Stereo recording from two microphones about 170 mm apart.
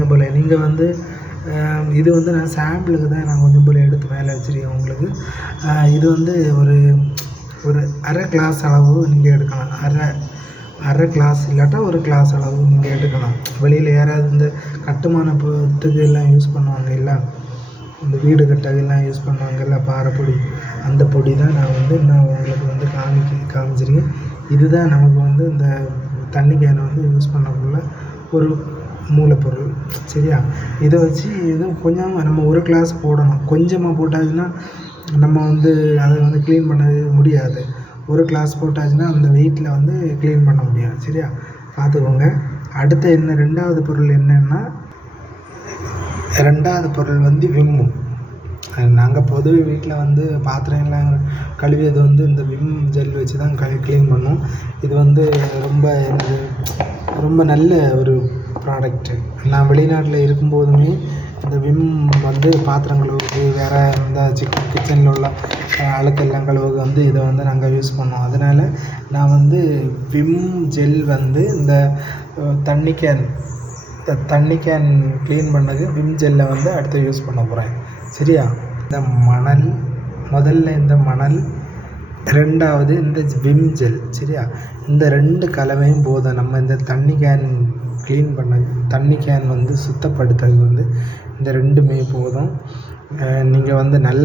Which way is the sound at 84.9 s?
20° right (ahead or behind).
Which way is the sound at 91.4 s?
25° right (ahead or behind).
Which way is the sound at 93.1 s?
25° right (ahead or behind).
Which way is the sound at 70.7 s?
25° right (ahead or behind).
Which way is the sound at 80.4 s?
10° right (ahead or behind).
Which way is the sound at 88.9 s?
25° right (ahead or behind).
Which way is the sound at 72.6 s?
20° right (ahead or behind).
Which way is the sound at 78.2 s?
25° right (ahead or behind).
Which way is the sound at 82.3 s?
20° right (ahead or behind).